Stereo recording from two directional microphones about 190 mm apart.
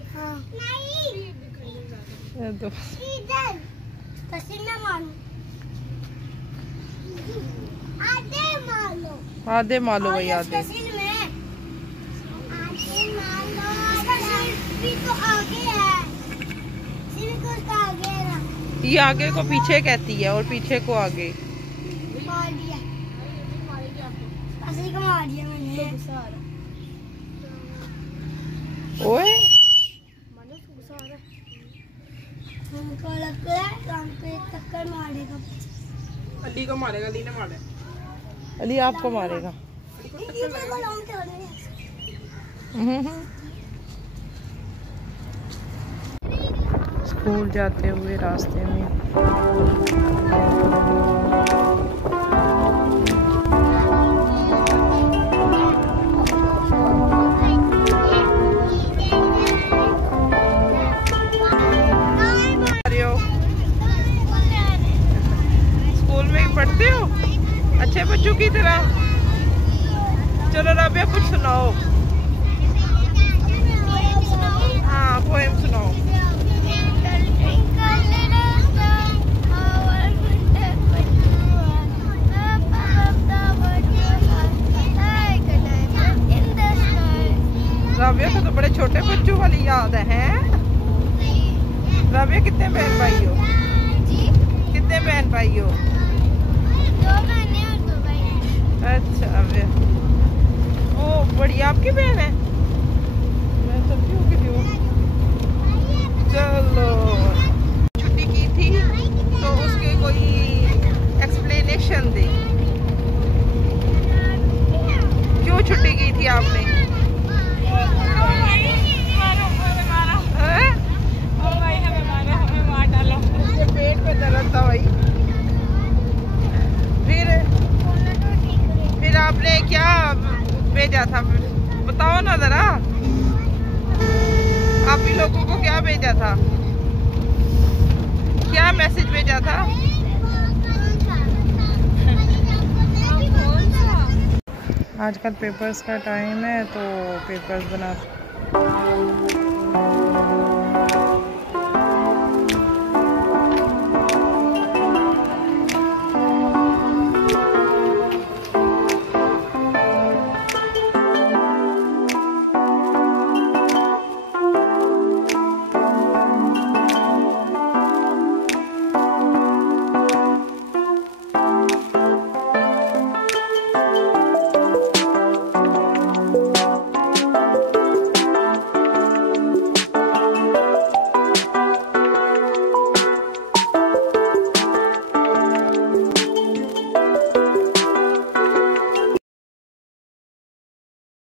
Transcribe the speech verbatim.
हाँ। नहीं। तो इधर पसीना मारो। आधे मारो। आधे मारो भाई आधे। आधे मारो। भी तो आगे है। सिर्फ उसका आगे है ना। ये आगे को पीछे कहती है और पीछे को आगे। मार दिया। असली को मार दिया मैंने। ओए। हमको लगता है काम पे टक्कर मारेगा। अली को मारेगा, अली ने मारे। अली आपको मारेगा। स्कूल जाते हुए रास्ते में स्कूल में पढ़ते हो अच्छे बच्चों की तरह। चलो राबिया कुछ सुनाओ। हाँ पोएम सुनाओ। राबिया को तो बड़े छोटे बच्चों वाली याद है, हैं? राबिया कितने बहन भाई हो? कितने बहन भाई हो? दो बहनें और दो भाई। अच्छा ओ बड़ी आपकी बहन है। मैं समझी हूँ किसी और। चलो छुट्टी की थी तो उसके कोई एक्सप्लेनेशन दे। क्यों छुट्टी की थी आपने? पेट पे दर्द था भाई। फिर फिर आपने क्या भेजा था? बताओ ना जरा। आप ही लोगों को क्या भेजा था? क्या मैसेज भेजा था? आजकल पेपर्स का टाइम है तो पेपर्स बना।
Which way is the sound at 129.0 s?
10° left (ahead or behind).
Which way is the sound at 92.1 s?
10° right (ahead or behind).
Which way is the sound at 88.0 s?
5° right (ahead or behind).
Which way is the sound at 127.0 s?
10° left (ahead or behind).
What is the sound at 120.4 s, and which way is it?
Vehicle, centre (ahead or behind).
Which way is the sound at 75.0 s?
10° left (ahead or behind).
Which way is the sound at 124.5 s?
10° left (ahead or behind).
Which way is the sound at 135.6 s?
5° left (ahead or behind).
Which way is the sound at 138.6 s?
Centre (ahead or behind).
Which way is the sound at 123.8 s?
20° left (ahead or behind).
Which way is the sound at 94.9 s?
5° right (ahead or behind).